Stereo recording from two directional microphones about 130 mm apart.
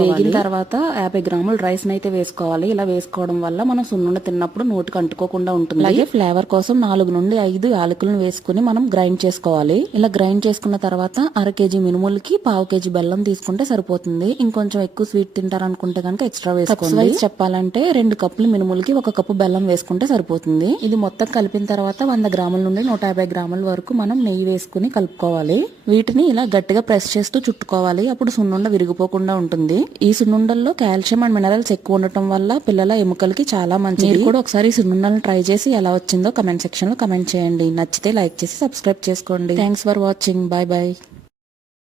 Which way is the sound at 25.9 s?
40° right (ahead or behind).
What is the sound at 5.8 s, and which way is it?
Speech, 45° right (ahead or behind).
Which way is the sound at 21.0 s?
35° right (ahead or behind).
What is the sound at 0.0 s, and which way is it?
A woman's voice, 15° right (ahead or behind).